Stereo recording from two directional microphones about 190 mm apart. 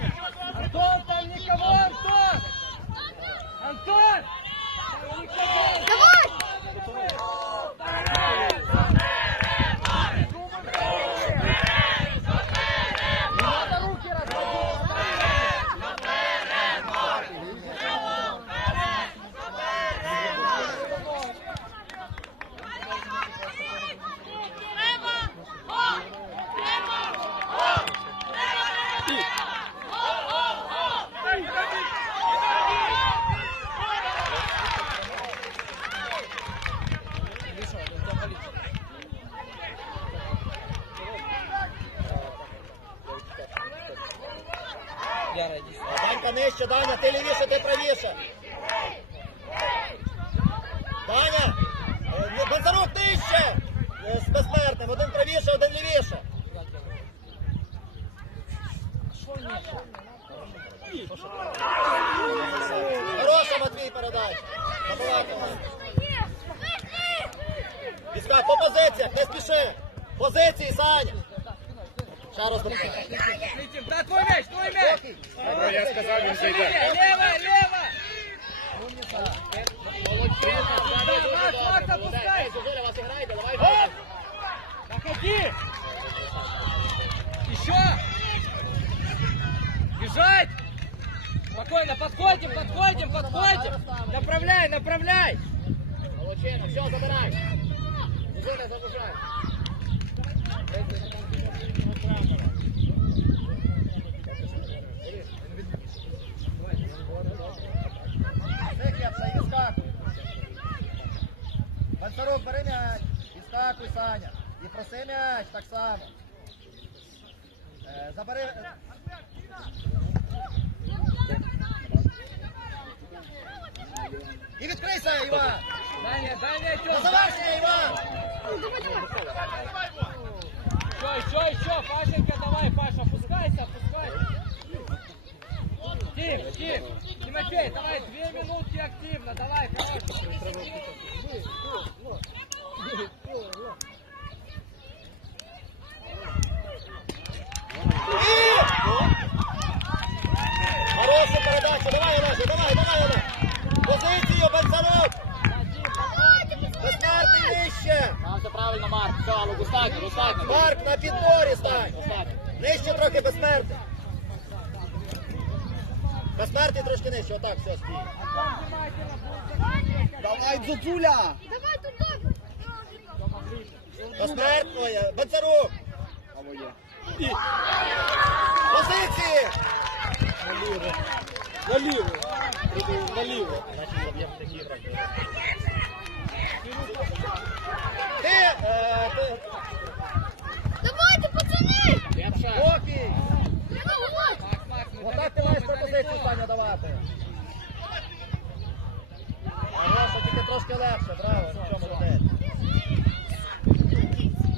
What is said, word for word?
Антон, там никого, Антон! Антон! Давай! Данька нижче, Даня, ти лівіше, ти правіше. Даня, Бондарук нижче. З безсмертним, один правіше, один лівіше. Хороша, Матвій, передача. Віска, по позиціях, не спіши. Позиції, Саня. Ще раз допомогти. Да, твой мяч, твой мяч! Добре, я сказав, він зайде. Лево, лево! Макс, Макс, опускай! Зузеля, вас играйте, давай! Заходи! Еще! Бежать! Спокойно, подходим, подходим, подходим! Направляй, направляй! Молодчина, все, забирай! Зузеля, загружай! Бондарук, бери м'яч, відскакуй, Саня. І проси м'яч так само. Е, забери... І відкрийся, Іван! Даня, Даня, на завершення, Іван! Еще, еще, еще, Пашенька, давай, Паша, опускайся, опускайся. Тим, Тим, Тимофей, давай, две минутки активно, давай, хорошо. Хороша передача, давай, Олеже, давай, давай, Олеже. Позицію, Бондарук. Безсмертний вище. Там все правильно, Марк, все, але достатньо, достатньо. Марк, на підборі стань. Нижче трохи Безсмертний. Безсмертний трошки нижче, отак, все, стій. Давай, Дзуцуля. Давай, тут. Безсмертний, Бондарук. Позиції. Наліво. Наліво. Наліво. Ти, е, ти. Давайте, пацани! Окей. Отак ти маєш пропозицію, Саня, давати. Хорошо, тільки трошки легше, браво, нічого, молодець.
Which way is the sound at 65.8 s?
10° left (ahead or behind).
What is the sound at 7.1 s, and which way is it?
Run, 15° left (ahead or behind).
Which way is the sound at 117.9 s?
50° right (ahead or behind).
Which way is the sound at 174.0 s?
45° right (ahead or behind).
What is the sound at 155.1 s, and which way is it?
Run, 10° left (ahead or behind).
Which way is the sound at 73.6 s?
55° left (ahead or behind).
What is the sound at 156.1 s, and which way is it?
Run, 45° right (ahead or behind).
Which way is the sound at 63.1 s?
40° right (ahead or behind).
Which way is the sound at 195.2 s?
60° right (ahead or behind).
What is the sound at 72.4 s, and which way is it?
Speech, 30° right (ahead or behind).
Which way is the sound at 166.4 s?
45° right (ahead or behind).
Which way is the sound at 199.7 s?
35° left (ahead or behind).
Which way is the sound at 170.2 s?
50° right (ahead or behind).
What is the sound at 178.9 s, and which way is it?
Speech, 45° right (ahead or behind).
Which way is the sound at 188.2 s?
40° right (ahead or behind).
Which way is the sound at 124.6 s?
60° right (ahead or behind).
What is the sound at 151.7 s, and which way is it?
Speech, 40° right (ahead or behind).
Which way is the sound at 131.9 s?
35° left (ahead or behind).